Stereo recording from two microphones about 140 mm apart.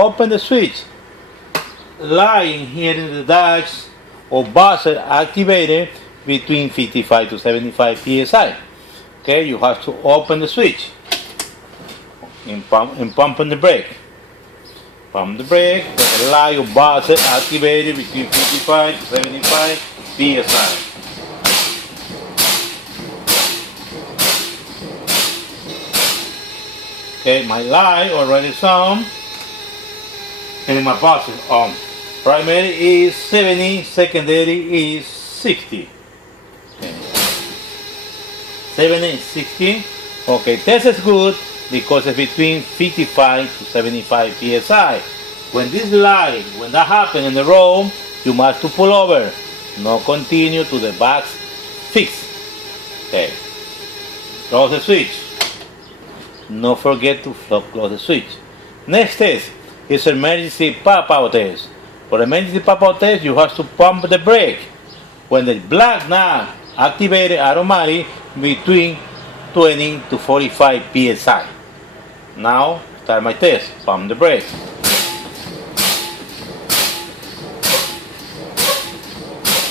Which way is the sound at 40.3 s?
55° left (ahead or behind).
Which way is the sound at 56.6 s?
50° left (ahead or behind).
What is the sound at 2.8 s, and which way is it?
A man's voice, 35° left (ahead or behind).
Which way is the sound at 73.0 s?
40° left (ahead or behind).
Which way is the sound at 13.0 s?
50° left (ahead or behind).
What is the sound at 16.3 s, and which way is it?
Speech, 45° left (ahead or behind).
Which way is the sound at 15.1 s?
55° left (ahead or behind).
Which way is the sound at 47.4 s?
50° left (ahead or behind).